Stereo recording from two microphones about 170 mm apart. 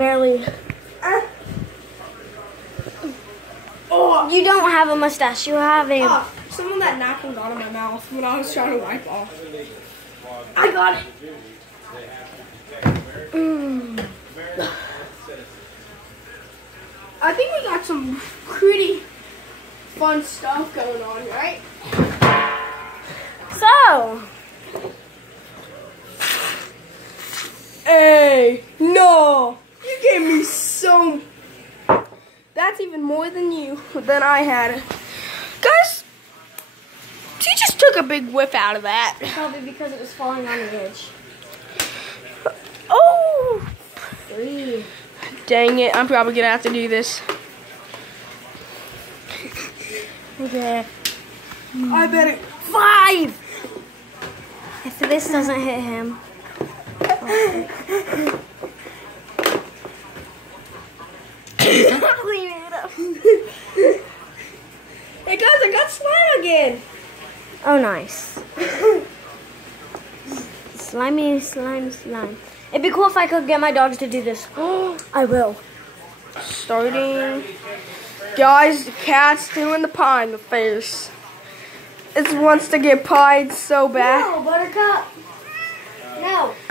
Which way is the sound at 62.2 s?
10° right (ahead or behind).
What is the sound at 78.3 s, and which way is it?
A woman's voice, centre (ahead or behind).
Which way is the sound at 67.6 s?
10° right (ahead or behind).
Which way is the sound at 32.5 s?
30° left (ahead or behind).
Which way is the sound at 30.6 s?
45° left (ahead or behind).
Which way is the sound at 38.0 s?
Centre (ahead or behind).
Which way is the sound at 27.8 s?
35° left (ahead or behind).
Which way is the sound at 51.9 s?
55° left (ahead or behind).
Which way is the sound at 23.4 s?
10° left (ahead or behind).